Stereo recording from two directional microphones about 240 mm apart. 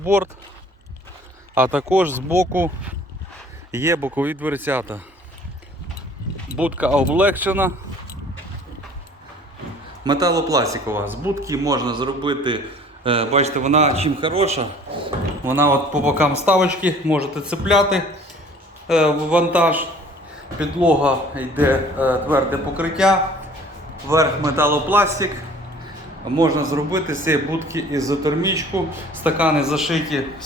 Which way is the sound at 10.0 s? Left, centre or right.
Centre.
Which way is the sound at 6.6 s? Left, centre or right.
Centre.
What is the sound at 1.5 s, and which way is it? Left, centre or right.
Speech, centre.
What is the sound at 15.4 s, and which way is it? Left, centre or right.
A man's voice, centre.